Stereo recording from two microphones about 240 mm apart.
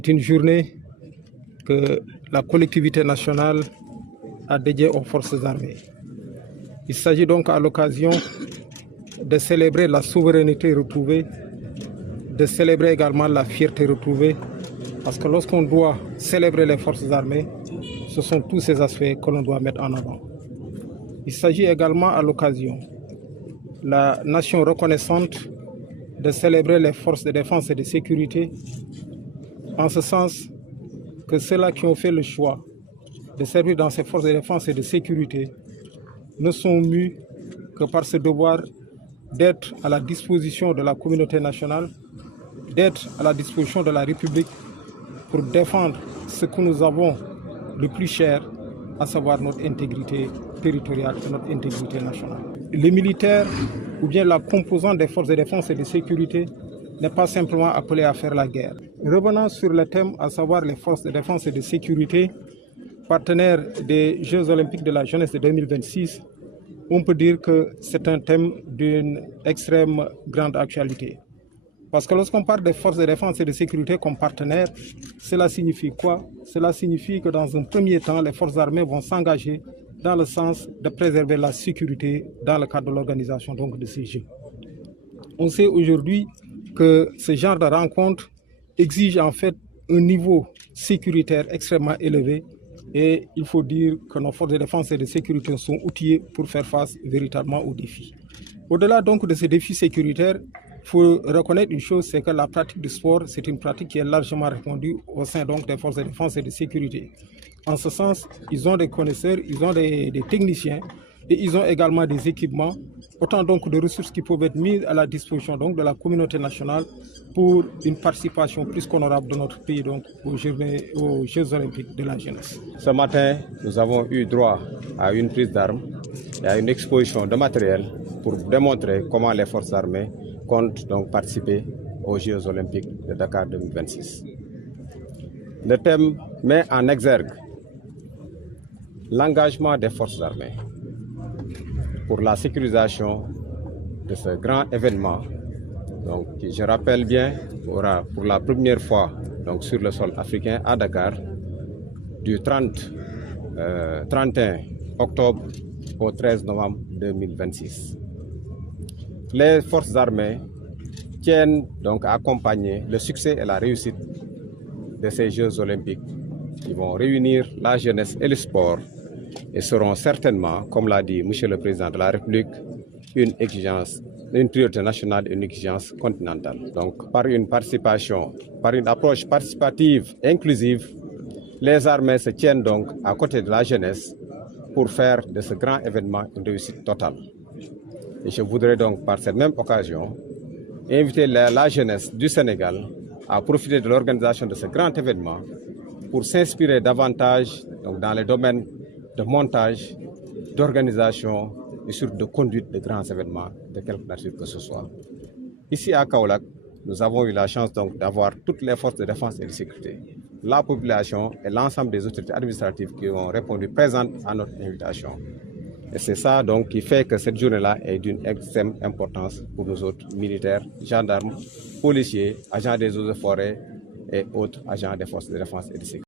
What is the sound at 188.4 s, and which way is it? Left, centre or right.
Speech, right.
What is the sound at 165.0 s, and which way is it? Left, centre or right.
Speech, right.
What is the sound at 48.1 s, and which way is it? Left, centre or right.
Speech, right.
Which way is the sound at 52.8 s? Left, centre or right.
Right.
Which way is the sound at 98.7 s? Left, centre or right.
Right.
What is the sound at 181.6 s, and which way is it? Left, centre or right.
Speech, right.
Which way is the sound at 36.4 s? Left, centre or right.
Right.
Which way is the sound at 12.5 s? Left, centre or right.
Right.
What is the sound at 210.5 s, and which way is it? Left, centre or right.
Speech, right.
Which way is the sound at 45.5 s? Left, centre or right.
Right.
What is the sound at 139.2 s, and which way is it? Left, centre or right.
Speech, right.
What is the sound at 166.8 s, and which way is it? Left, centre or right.
Speech, right.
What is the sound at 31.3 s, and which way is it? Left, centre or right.
A man's voice, right.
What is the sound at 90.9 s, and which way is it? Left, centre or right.
Speech, right.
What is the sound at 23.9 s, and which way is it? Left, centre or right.
A man's voice, right.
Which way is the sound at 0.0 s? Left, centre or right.
Right.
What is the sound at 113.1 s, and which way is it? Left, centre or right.
Speech, right.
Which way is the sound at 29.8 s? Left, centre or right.
Right.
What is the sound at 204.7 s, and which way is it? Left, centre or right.
Speech, right.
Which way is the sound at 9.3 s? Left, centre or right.
Right.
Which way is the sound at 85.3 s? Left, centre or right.
Right.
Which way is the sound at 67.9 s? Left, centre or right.
Right.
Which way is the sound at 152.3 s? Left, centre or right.
Right.